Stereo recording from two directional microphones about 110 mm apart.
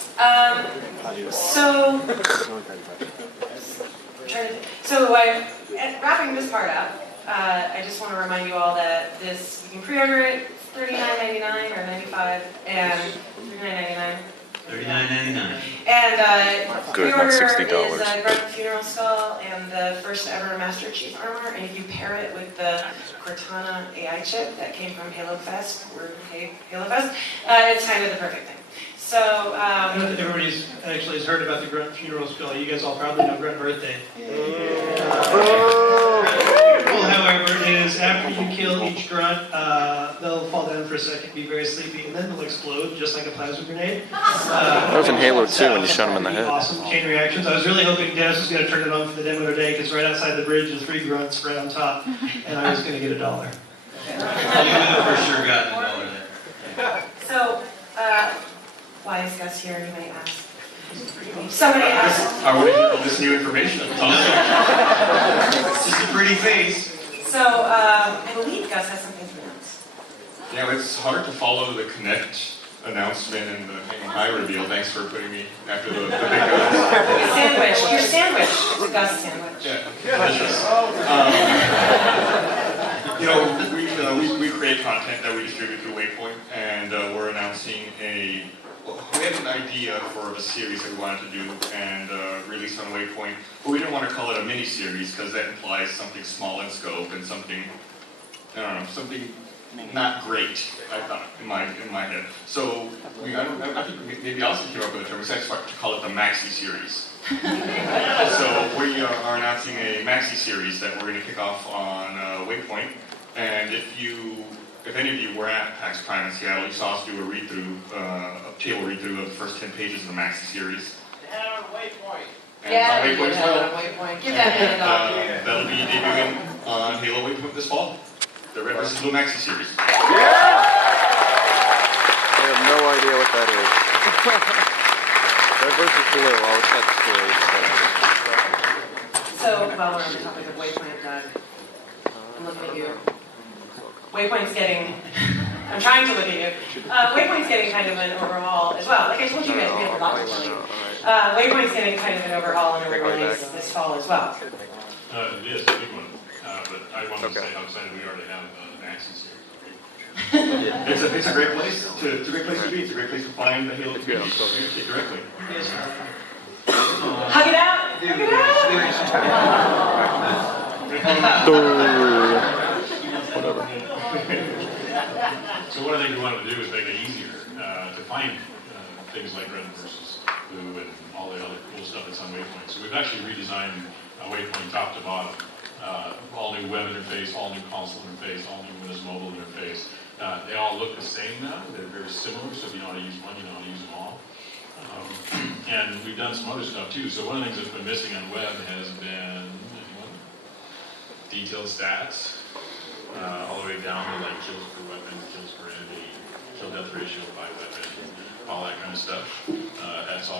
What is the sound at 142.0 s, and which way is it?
Insect, 15° left (ahead or behind).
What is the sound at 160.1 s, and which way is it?
A woman's voice, 15° left (ahead or behind).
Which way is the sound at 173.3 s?
15° left (ahead or behind).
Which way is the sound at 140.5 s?
15° left (ahead or behind).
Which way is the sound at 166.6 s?
20° left (ahead or behind).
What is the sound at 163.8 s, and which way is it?
A man's voice, 20° left (ahead or behind).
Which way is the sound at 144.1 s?
15° left (ahead or behind).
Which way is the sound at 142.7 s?
20° left (ahead or behind).